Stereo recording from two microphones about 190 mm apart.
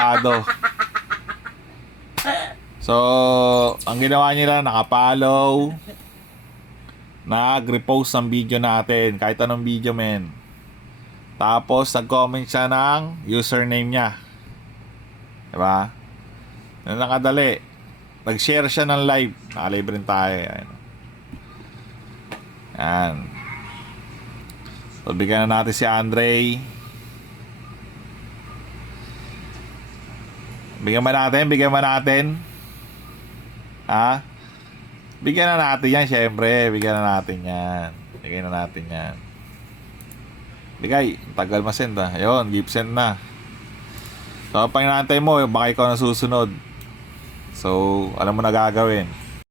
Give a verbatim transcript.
Ado. So, ang ginawa nila, nakapollow, nag-repost ng video natin, kahit anong video, men. Tapos, nag-comment siya ng username niya. Diba? Na nakadali. Nag-share siya ng live. Naka-live rin tayo. Ayan. Ayan. So, bigyan na natin si Andre. Bigyan ba natin? Bigyan ba natin? Ha? Bigyan na natin yan, syempre. Bigyan na natin yan. Bigyan na natin yan. Bigay. Tagal masend ha. Ayun, gift send na. So, pag inaantay mo, baka ikaw na susunod. So, alam mo na gagawin.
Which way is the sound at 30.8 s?
20° right (ahead or behind).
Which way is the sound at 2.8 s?
20° right (ahead or behind).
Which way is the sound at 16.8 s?
20° right (ahead or behind).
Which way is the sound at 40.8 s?
20° right (ahead or behind).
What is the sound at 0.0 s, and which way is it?
Duck, 20° right (ahead or behind).